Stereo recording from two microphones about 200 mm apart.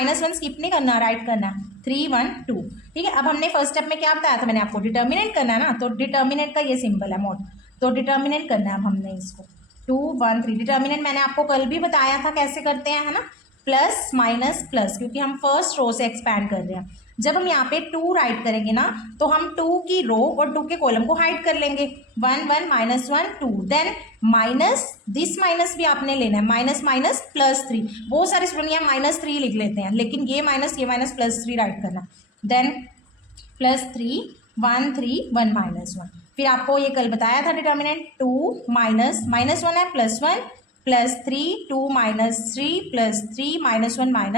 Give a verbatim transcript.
Minus one skip नहीं करना, right करना, थ्री वन टू। ठीक है, अब हमने फर्स्ट स्टेप में क्या बताया था मैंने आपको, डिटर्मिनेंट करना ना, तो डिटर्मिनेंट का ये सिंबल है मोड, तो डिटर्मिनेंट करना है अब हमने इसको, टू वन थ्री। डिटर्मिनेंट मैंने आपको कल भी बताया था कैसे करते हैं, है ना, प्लस माइनस प्लस, क्योंकि हम फर्स्ट रो से एक्सपैंड कर रहे हैं। जब हम यहाँ पे टू राइट करेंगे ना, तो हम टू की रो और टू के कॉलम को हाइड कर लेंगे, one one minus one two, then minus this minus भी आपने लेना है, माइनस माइनस प्लस थ्री। बहुत सारे स्टूडेंट यहाँ माइनस थ्री लिख लेते हैं, लेकिन ये माइनस ये माइनस प्लस थ्री राइट करना, then plus three one three one minus one. फिर आपको ये कल बताया था determinant, to minus minus one है plus one plus three, to minus three plus three minus one minus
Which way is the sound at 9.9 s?
25° left (ahead or behind).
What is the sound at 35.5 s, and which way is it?
A woman's voice, 35° left (ahead or behind).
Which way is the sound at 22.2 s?
25° left (ahead or behind).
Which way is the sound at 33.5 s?
25° left (ahead or behind).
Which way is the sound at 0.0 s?
25° left (ahead or behind).